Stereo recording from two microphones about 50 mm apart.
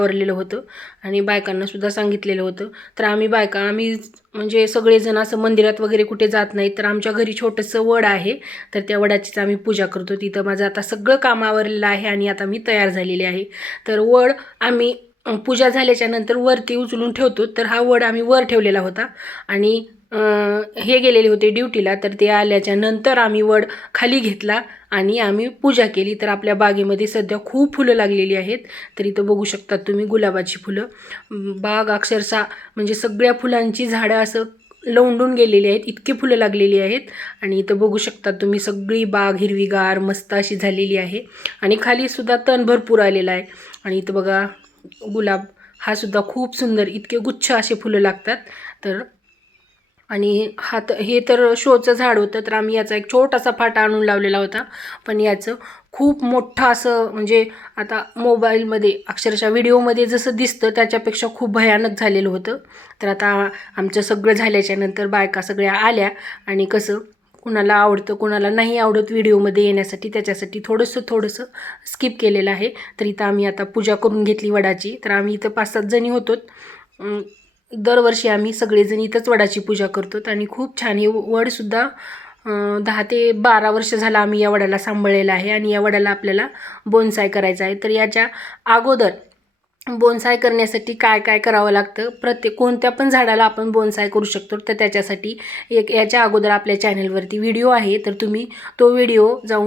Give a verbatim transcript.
आवरलेलं होतं आणि बायकांना सुद्धा सांगितलेलं होतं. तर आम्ही बायका आम्ही म्हणजे सगळेजण असं मंदिरात वगैरे कुठे जात नाही, तर आमच्या घरी छोटंसं वड आहे, तर त्या वडाचीच आम्ही पूजा करतो. तिथं माझं आता सगळं काम आवरलेलं आहे आणि आता मी तयार झालेली आहे. तर वड आम्ही पूजा झाल्याच्या नंतर वरती उचलून ठेवतो. तर हा वड आम्ही वर ठेवलेला होता आणि हे गेलेले होते ड्युटीला, तर ते आल्याच्या नंतर आम्ही वड खाली घेतला आणि आम्ही पूजा केली. तर आपल्या बागेमध्ये सध्या खूप फुलं लागलेली आहेत. तर इथं बघू शकता तुम्ही गुलाबाची फुलं. बाग अक्षरशः म्हणजे सगळ्या फुलांची झाडं असं लवंडून गेलेली आहेत, इतकी फुलं लागलेली आहेत. आणि इथं बघू शकता तुम्ही सगळी बाग हिरवीगार मस्त अशी झालेली आहे आणि खाली सुद्धा तण भरपूर आलेला आहे. आणि इथं बघा गुलाब हा सुद्धा खूप सुंदर, इतके गुच्छ असे फुलं लागतात. तर आणि हा त हे तर शोचं झाड होतं, तर आम्ही याचा एक छोटासा फाटा आणून लावलेला होता, पण याचं खूप मोठं असं म्हणजे आता मोबाईलमध्ये अक्षरशः व्हिडिओमध्ये जसं दिसतं त्याच्यापेक्षा खूप भयानक झालेलं होतं. तर आता आमचं सगळं झाल्याच्या नंतर बायका सगळ्या आल्या आणि कसं कुणाला आवडतं कुणाला नाही आवडत व्हिडिओमध्ये येण्यासाठी, त्याच्यासाठी थोडंसं थोडंसं स्किप केलेलं आहे. तर इथं आम्ही आता पूजा करून घेतली वडाची. तर आम्ही इथं पाच सात जणी होतो. दरवर्षी आम्ही सगळेजण इथंच वडाची पूजा करतो आणि खूप छान हे वडसुद्धा दहा ते बारा वर्ष झालं आम्ही या वडाला सांभाळलेलं आहे आणि या वडाला आपल्याला बोनसाय करायचा आहे. तर याच्या अगोदर बोनसाय करण्यासाठी काय काय करावं लागतं, प्रत्येक कोणत्या पण झाडाला आपण बोनसाय करू शकतो. तर त्याच्यासाठी एक याच्या अगोदर आपल्या चॅनलवरती व्हिडिओ आहे, तर तुम्ही तो व्हिडिओ जाऊन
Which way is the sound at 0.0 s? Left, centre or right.
Right.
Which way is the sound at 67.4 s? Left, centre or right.
Right.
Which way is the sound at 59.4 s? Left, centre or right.
Right.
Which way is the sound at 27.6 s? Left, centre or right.
Right.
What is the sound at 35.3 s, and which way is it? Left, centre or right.
Speech, right.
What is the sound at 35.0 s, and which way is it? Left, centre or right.
Speech, right.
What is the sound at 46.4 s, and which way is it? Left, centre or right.
Speech, right.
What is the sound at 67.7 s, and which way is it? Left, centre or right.
Speech, right.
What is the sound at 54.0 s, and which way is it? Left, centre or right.
Speech, centre.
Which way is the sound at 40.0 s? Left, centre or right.
Right.